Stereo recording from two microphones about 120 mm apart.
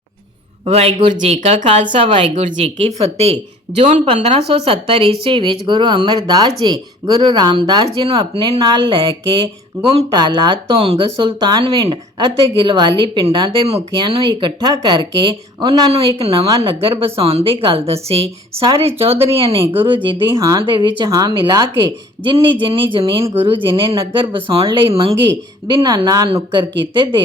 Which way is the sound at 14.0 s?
45° right (ahead or behind).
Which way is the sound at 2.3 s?
90° right.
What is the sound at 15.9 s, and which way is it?
A woman's voice, 50° right (ahead or behind).